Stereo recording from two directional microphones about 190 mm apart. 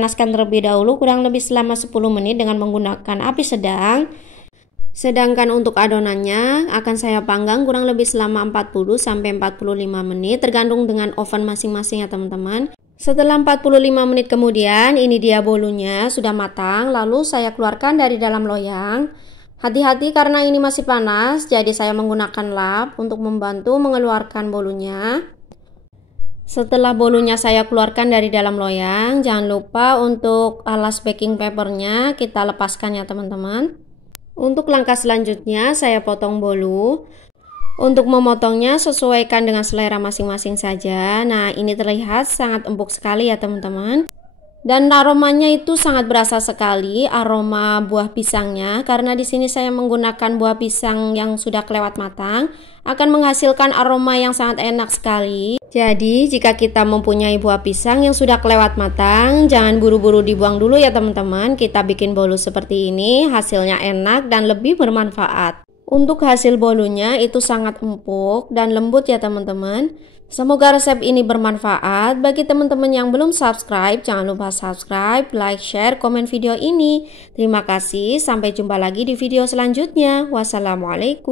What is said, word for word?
Panaskan terlebih dahulu kurang lebih selama sepuluh menit dengan menggunakan api sedang. Sedangkan untuk adonannya akan saya panggang kurang lebih selama empat puluh sampai empat puluh lima menit tergantung dengan oven masing-masing ya teman-teman. Setelah empat puluh lima menit kemudian, ini dia bolunya sudah matang, lalu saya keluarkan dari dalam loyang. Hati-hati karena ini masih panas, jadi saya menggunakan lap untuk membantu mengeluarkan bolunya. Setelah bolunya saya keluarkan dari dalam loyang, jangan lupa untuk alas baking papernya kita lepaskan ya teman-teman. Untuk langkah selanjutnya saya potong bolu. Untuk memotongnya sesuaikan dengan selera masing-masing saja. Nah, ini terlihat sangat empuk sekali ya teman-teman. Dan aromanya itu sangat berasa sekali, aroma buah pisangnya, karena di sini saya menggunakan buah pisang yang sudah kelewat matang, akan menghasilkan aroma yang sangat enak sekali. Jadi, jika kita mempunyai buah pisang yang sudah kelewat matang, jangan buru-buru dibuang dulu ya teman-teman. Kita bikin bolu seperti ini, hasilnya enak dan lebih bermanfaat. Untuk hasil bolunya itu sangat empuk dan lembut ya teman-teman. Semoga resep ini bermanfaat. Bagi teman-teman yang belum subscribe, jangan lupa subscribe, like, share, komen video ini. Terima kasih, sampai jumpa lagi di video selanjutnya. Wassalamualaikum.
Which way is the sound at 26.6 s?
30° left (ahead or behind).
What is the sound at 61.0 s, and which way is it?
A woman's voice, 35° left (ahead or behind).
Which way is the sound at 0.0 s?
45° left (ahead or behind).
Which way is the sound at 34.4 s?
40° left (ahead or behind).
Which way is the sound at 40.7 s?
35° left (ahead or behind).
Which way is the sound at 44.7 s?
30° left (ahead or behind).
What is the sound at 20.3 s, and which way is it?
A woman's voice, 20° left (ahead or behind).